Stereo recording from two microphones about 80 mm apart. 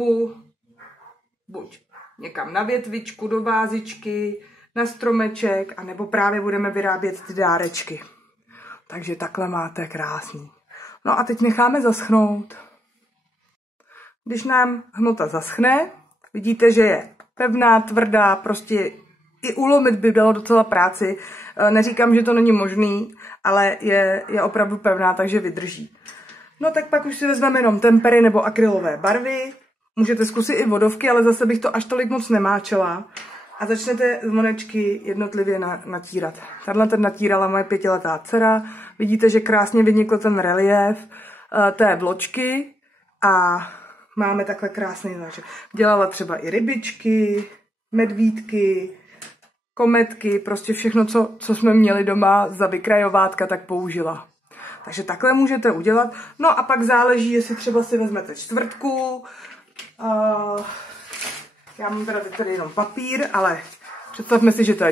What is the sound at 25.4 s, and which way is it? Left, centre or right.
A man's voice, left.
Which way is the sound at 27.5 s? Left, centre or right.
Left.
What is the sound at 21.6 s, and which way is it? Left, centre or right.
Speech, left.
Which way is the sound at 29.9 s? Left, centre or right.
Centre.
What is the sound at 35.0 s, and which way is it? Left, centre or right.
Speech, left.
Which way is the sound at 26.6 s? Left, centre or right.
Left.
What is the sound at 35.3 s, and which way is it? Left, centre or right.
Speech, left.